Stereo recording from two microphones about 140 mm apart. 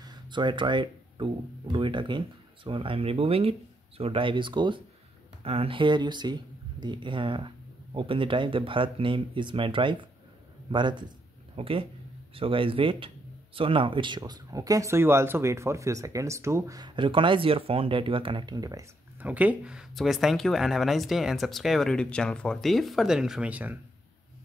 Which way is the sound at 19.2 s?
10° right (ahead or behind).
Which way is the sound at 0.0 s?
30° right (ahead or behind).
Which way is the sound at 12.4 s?
40° right (ahead or behind).